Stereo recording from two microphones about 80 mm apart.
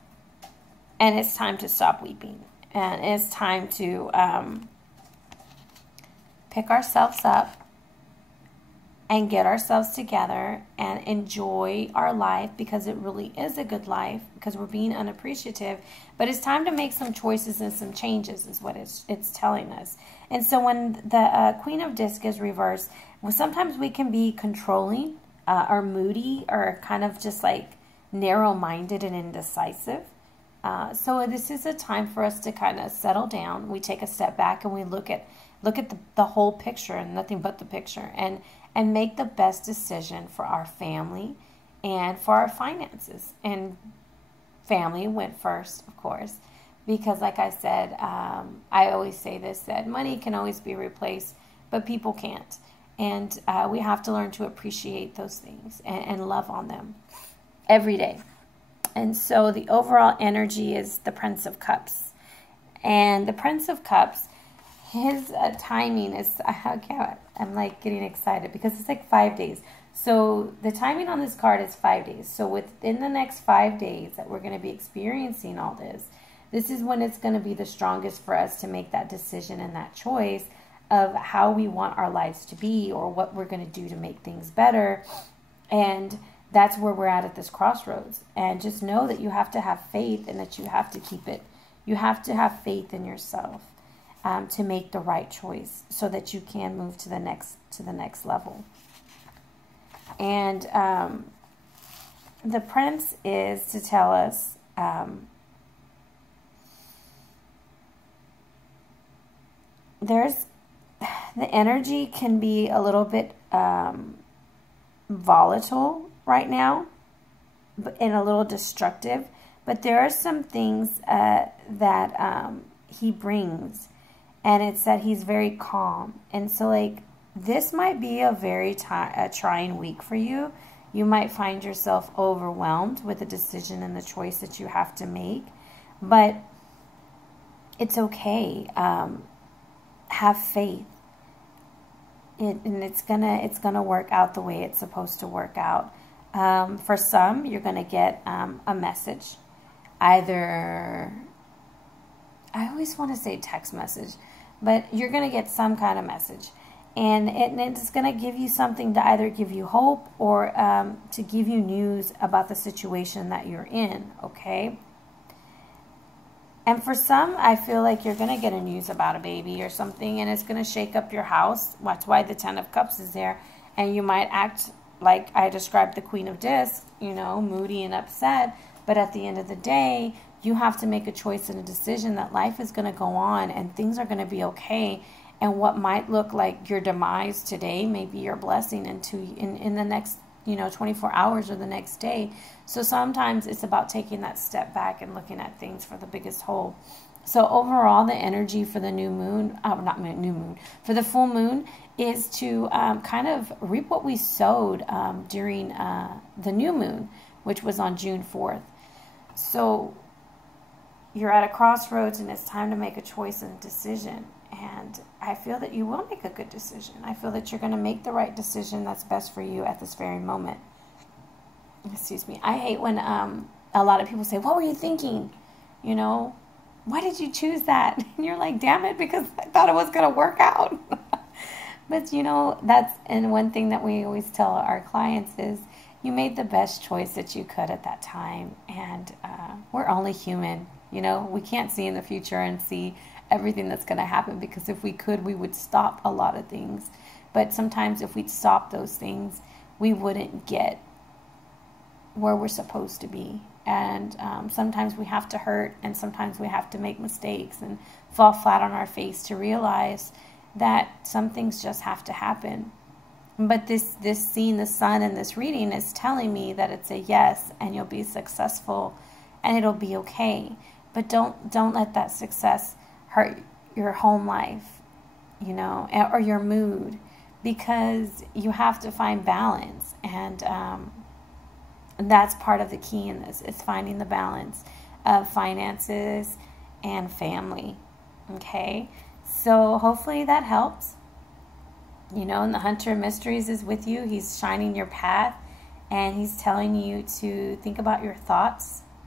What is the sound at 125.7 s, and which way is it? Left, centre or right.
Speech, centre.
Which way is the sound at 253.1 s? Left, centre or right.
Centre.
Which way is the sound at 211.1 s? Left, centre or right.
Centre.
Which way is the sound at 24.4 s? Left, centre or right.
Left.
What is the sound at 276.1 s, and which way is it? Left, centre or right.
Speech, centre.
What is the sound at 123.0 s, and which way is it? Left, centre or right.
A woman's voice, left.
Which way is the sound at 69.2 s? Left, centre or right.
Centre.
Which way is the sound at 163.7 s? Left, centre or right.
Left.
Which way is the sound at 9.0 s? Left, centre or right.
Centre.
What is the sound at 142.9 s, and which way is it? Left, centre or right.
A woman's voice, centre.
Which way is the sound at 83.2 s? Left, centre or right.
Centre.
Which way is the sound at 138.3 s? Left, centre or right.
Left.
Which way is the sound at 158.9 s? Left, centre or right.
Left.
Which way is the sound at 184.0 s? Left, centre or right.
Centre.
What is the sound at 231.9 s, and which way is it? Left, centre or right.
Speech, centre.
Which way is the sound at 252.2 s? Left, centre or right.
Centre.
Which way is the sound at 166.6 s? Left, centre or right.
Left.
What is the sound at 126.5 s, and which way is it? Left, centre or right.
A woman's voice, left.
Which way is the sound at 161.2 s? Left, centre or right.
Left.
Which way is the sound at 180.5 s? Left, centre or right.
Centre.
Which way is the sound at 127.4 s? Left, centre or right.
Centre.